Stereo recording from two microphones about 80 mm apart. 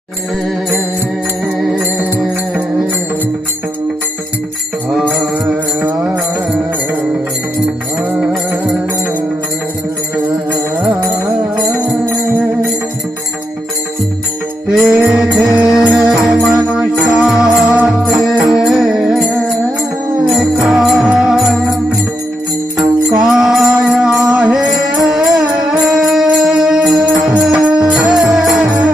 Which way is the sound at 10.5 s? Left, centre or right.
Right.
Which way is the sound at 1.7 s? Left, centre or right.
Centre.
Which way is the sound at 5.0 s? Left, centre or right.
Centre.